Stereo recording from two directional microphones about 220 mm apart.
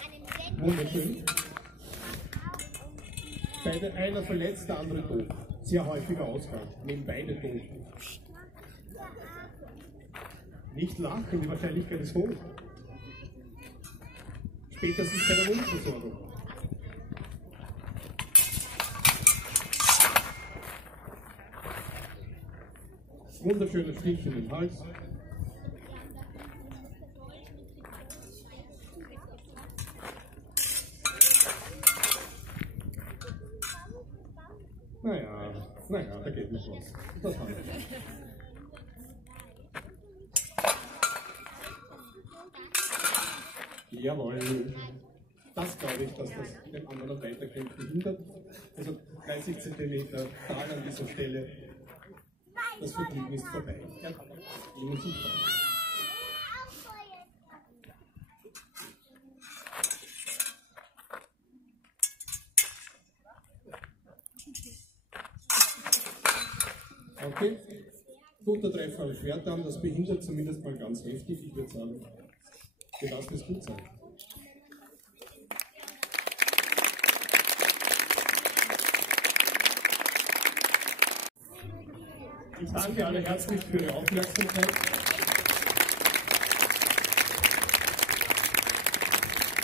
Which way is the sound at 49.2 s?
15° right (ahead or behind).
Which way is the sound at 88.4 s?
50° right (ahead or behind).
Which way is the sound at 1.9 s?
50° right (ahead or behind).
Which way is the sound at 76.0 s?
45° right (ahead or behind).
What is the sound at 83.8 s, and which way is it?
Speech, 50° right (ahead or behind).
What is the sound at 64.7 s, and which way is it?
Music, 5° right (ahead or behind).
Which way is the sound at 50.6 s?
50° right (ahead or behind).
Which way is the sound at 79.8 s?
45° right (ahead or behind).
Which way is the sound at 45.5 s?
10° right (ahead or behind).